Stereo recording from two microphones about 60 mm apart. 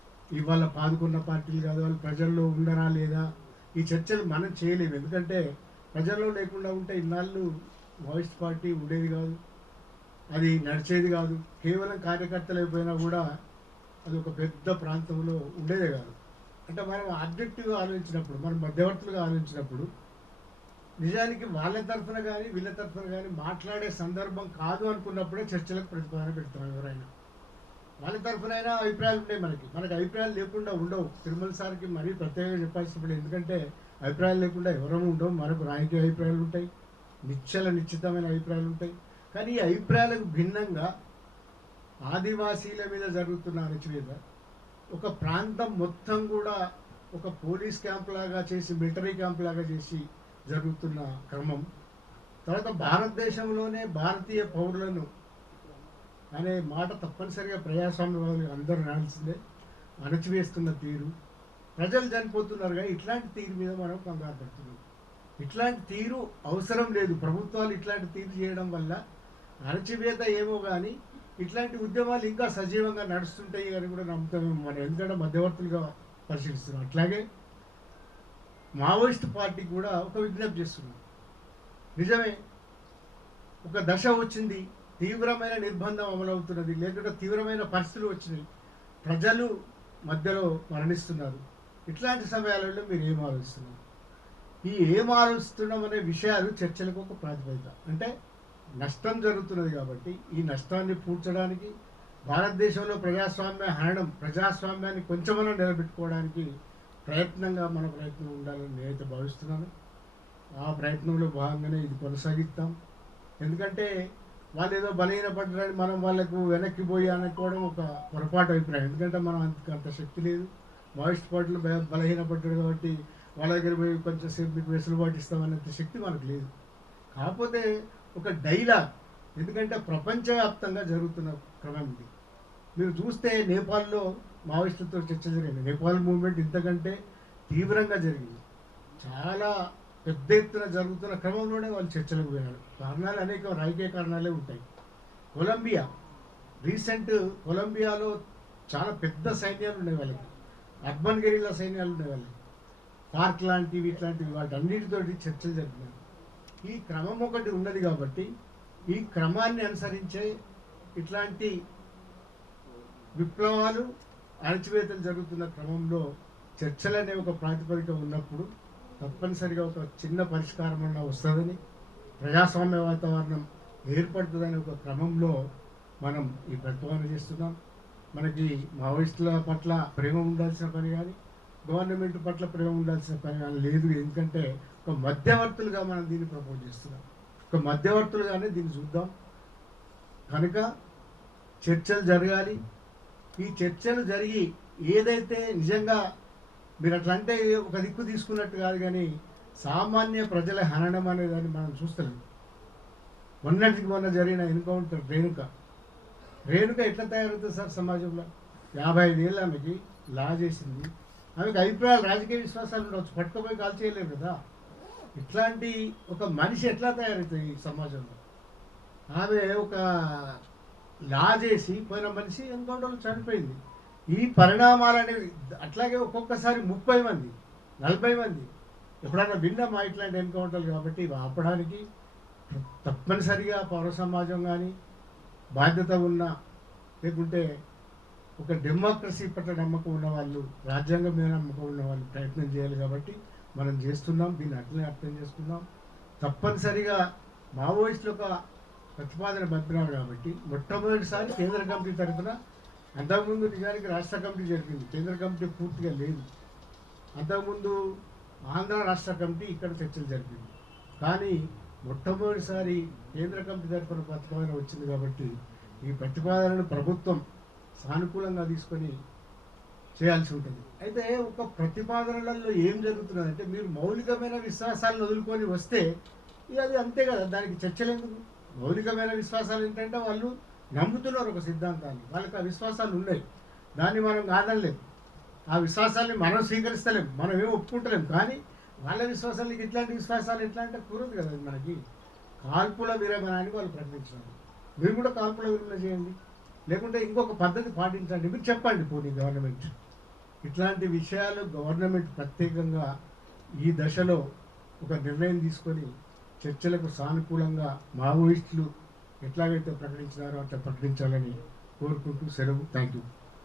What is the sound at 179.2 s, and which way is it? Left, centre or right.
A man's voice, left.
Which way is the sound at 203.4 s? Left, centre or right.
Right.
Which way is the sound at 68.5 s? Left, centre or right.
Left.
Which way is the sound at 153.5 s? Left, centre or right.
Left.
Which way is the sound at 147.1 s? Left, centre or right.
Right.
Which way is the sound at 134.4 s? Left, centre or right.
Right.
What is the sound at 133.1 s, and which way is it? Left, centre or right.
Speech, right.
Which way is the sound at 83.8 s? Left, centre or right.
Right.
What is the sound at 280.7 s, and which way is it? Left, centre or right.
Speech, right.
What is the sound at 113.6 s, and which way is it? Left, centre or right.
Speech, right.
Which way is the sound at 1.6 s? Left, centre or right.
Left.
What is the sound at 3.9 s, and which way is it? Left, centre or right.
Speech, right.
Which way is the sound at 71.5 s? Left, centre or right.
Left.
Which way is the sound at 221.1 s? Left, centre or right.
Right.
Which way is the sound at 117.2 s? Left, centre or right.
Left.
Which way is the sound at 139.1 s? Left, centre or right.
Right.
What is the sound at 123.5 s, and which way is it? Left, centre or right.
Speech, right.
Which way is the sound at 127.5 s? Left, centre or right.
Right.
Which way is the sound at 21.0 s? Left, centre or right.
Right.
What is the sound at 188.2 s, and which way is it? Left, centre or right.
A man's voice, right.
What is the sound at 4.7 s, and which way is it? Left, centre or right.
A man's voice, left.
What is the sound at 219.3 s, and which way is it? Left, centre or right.
A man's voice, right.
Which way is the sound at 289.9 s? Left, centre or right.
Right.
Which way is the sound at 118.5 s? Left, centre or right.
Right.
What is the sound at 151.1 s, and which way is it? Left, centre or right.
A man's voice, right.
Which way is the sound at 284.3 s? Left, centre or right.
Right.